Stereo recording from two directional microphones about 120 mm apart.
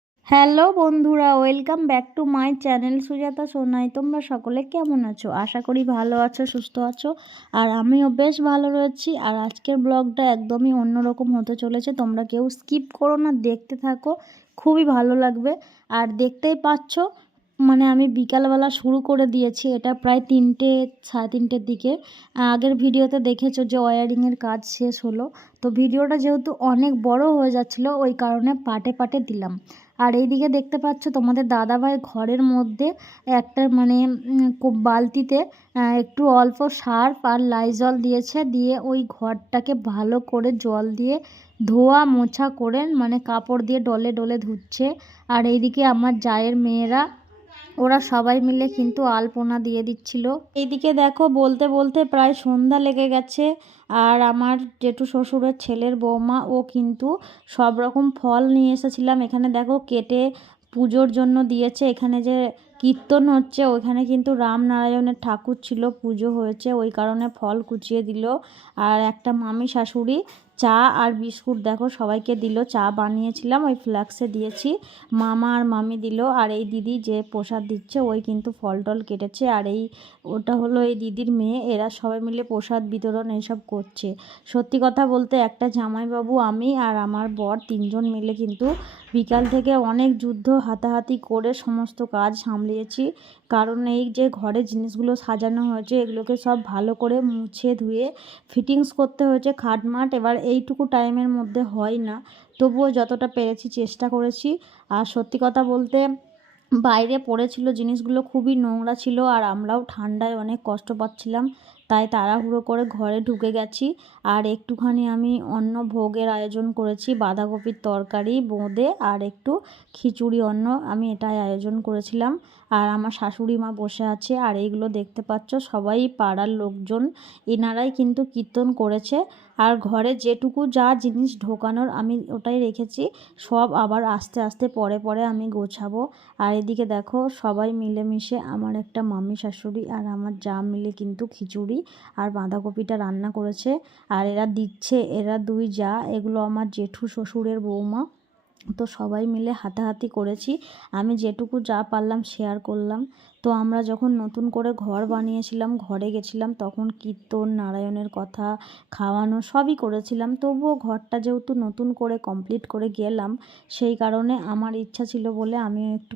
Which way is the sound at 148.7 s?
35° right (ahead or behind).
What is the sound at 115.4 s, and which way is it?
Speech, 30° right (ahead or behind).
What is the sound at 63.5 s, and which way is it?
Speech, 55° right (ahead or behind).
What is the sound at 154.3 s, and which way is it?
Speech, 50° right (ahead or behind).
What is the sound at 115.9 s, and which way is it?
A woman's voice, 55° right (ahead or behind).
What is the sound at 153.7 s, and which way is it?
Speech, 50° right (ahead or behind).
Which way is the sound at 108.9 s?
50° right (ahead or behind).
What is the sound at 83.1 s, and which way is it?
Speech, 45° right (ahead or behind).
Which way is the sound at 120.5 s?
30° right (ahead or behind).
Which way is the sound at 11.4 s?
40° right (ahead or behind).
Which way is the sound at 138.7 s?
45° right (ahead or behind).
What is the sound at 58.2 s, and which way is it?
Speech, 50° right (ahead or behind).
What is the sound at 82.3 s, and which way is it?
Speech, 55° right (ahead or behind).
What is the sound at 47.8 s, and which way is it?
A woman's voice, 25° right (ahead or behind).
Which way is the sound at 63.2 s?
30° right (ahead or behind).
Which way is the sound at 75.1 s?
25° right (ahead or behind).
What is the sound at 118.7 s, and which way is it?
A woman's voice, 55° right (ahead or behind).